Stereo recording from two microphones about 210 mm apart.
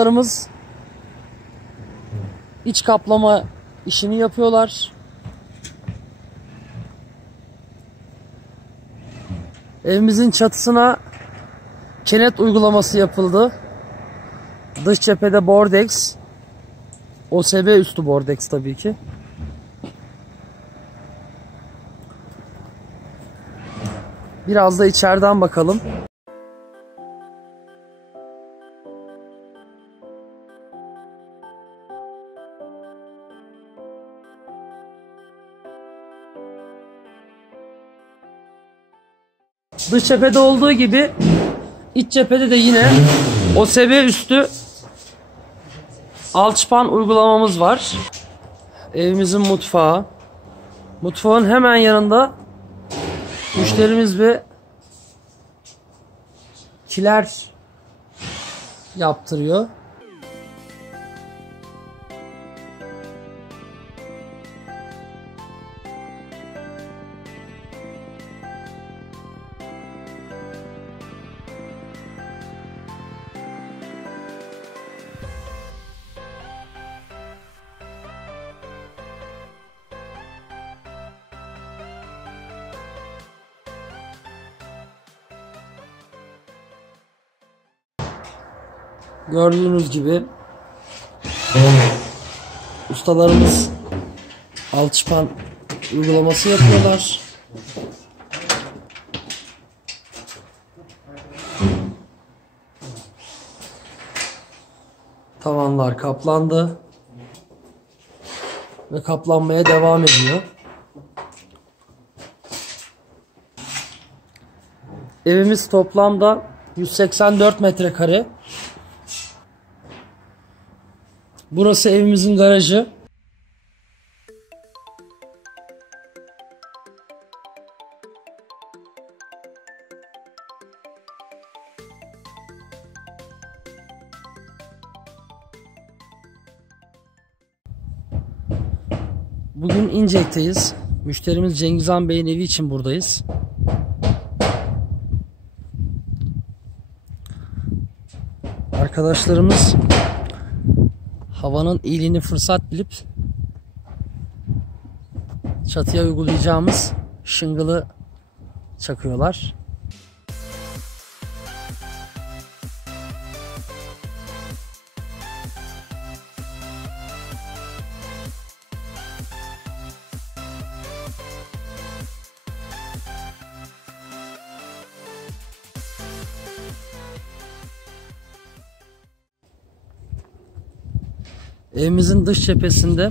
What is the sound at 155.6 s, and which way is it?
Speech, 5° right (ahead or behind).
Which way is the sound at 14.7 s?
10° right (ahead or behind).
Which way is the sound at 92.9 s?
30° right (ahead or behind).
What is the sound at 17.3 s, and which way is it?
Speech, 20° right (ahead or behind).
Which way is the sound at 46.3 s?
Centre (ahead or behind).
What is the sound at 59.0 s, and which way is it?
Speech, 15° right (ahead or behind).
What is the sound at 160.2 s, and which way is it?
Music, centre (ahead or behind).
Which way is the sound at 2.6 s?
20° right (ahead or behind).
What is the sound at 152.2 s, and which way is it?
Speech, 20° right (ahead or behind).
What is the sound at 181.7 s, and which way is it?
Speech, 20° right (ahead or behind).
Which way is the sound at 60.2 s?
Centre (ahead or behind).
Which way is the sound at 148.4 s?
10° right (ahead or behind).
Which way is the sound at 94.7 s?
45° right (ahead or behind).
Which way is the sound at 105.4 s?
5° left (ahead or behind).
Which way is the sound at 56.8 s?
15° right (ahead or behind).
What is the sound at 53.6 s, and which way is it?
Speech, 5° right (ahead or behind).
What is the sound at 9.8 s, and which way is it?
Speech, 15° right (ahead or behind).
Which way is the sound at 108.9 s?
25° right (ahead or behind).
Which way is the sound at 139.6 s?
10° right (ahead or behind).